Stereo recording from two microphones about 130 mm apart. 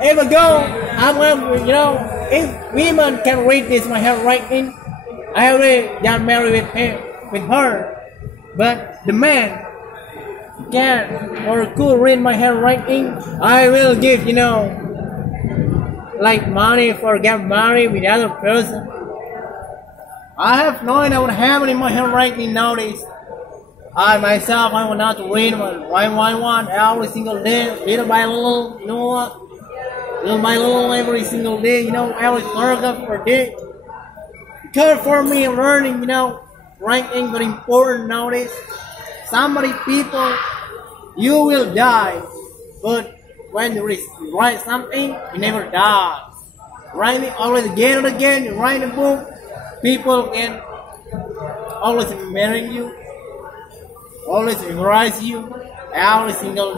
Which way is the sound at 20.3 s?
15° left (ahead or behind).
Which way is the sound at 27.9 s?
5° right (ahead or behind).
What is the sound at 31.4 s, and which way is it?
Speech, centre (ahead or behind).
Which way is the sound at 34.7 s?
Centre (ahead or behind).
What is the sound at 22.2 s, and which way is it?
Speech, 40° left (ahead or behind).